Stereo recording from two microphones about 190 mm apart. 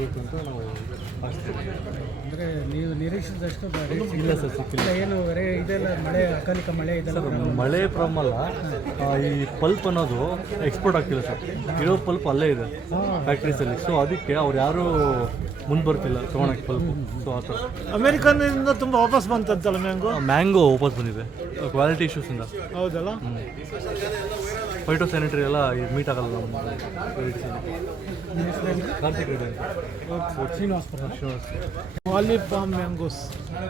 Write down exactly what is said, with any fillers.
ಅಂದರೆ ನೀವು ನಿರೀಕ್ಷಿಸಿದಷ್ಟು ಇಲ್ಲ ಸರ್, ಸಿಕ್ಕಿಲ್ಲ. ಏನು ಬರೀ ಇದೆಲ್ಲ ಮಳೆ, ಅಕಾಲಿಕ ಮಳೆ ಇದೆಲ್ಲ ಮಳೆ ಪ್ರಾಬ್ಲಮ್ ಅಲ್ಲ. ಈ ಪಲ್ಪ್ ಅನ್ನೋದು ಎಕ್ಸ್ಪೋರ್ಟ್ ಆಗ್ತಿಲ್ಲ ಸರ್, ಇರೋ ಪಲ್ಪ್ ಅಲ್ಲೇ ಇದೆ ಫ್ಯಾಕ್ಟ್ರೀಸಲ್ಲಿ. ಸೊ ಅದಕ್ಕೆ ಅವ್ರು ಯಾರೂ ಮುಂದೆ ಬರ್ತಿಲ್ಲ ತೊಗೊಳಕ್ಕೆ ಪಲ್ಪು. ಸೊ ಆ ಥರ ಅಮೆರಿಕನ್ನಿಂದ ತುಂಬ ವಾಪಸ್ ಬಂತಂತಲ್ಲ ಮ್ಯಾಂಗೋ ಮ್ಯಾಂಗೋ ವಾಪಸ್ ಬಂದಿದೆ ಕ್ವಾಲಿಟಿ ಇಶ್ಯೂಸಿಂದ. ಹೌದಲ್ಲ, ಫೈಟೋ ಸ್ಯಾನಿಟರಿ ಎಲ್ಲ ಮೀಟ್ ಆಗಲ್ಲ ನಮ್ಮ ಕಾರ್ತಿಕ್ ರೆಡ್ಡಿ ಅಂತ Srinivas Srinivas olive palm mangoes.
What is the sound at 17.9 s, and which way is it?
A man's voice, centre (ahead or behind).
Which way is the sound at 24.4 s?
5° left (ahead or behind).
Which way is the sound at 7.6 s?
10° left (ahead or behind).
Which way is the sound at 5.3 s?
65° left (ahead or behind).